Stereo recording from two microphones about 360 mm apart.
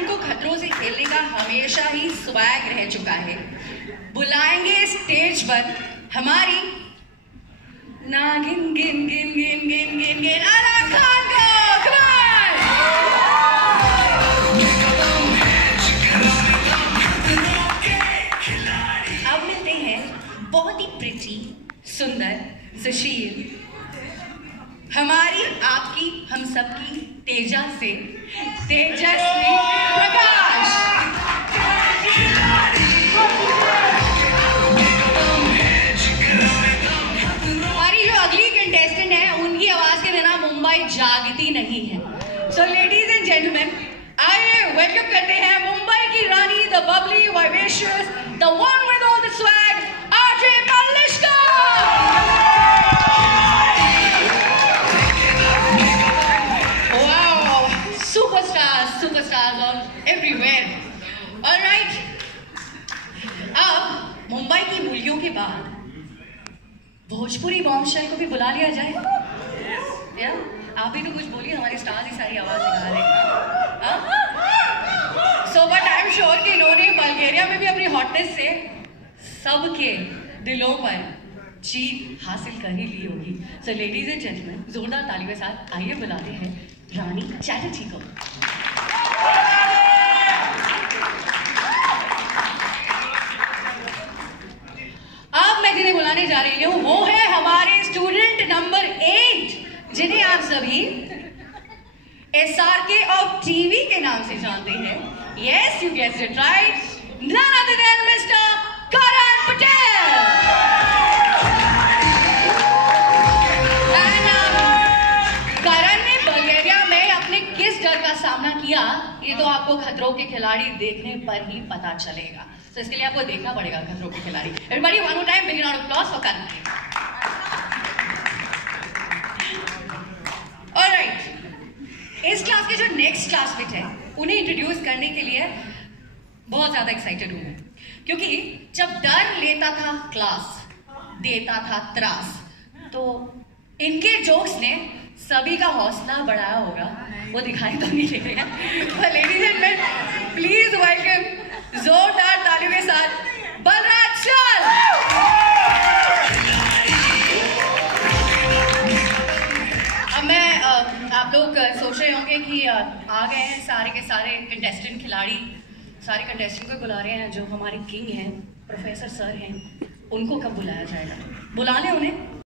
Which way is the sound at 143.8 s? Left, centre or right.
Right.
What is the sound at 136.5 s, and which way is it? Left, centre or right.
A woman's voice, right.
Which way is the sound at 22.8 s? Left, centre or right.
Right.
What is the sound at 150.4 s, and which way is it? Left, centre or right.
A woman's voice, right.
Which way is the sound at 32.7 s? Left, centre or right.
Centre.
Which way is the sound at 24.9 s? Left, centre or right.
Right.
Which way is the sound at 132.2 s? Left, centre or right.
Right.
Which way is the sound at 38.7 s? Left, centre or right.
Centre.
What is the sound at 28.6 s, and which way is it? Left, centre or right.
A woman's voice, centre.